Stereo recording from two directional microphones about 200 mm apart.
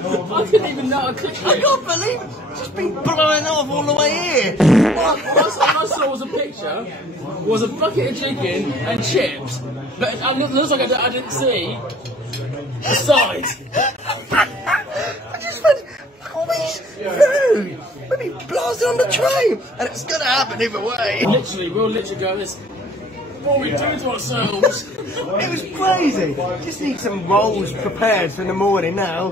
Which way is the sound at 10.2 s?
45° right (ahead or behind).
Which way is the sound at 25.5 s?
10° left (ahead or behind).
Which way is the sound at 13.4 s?
40° left (ahead or behind).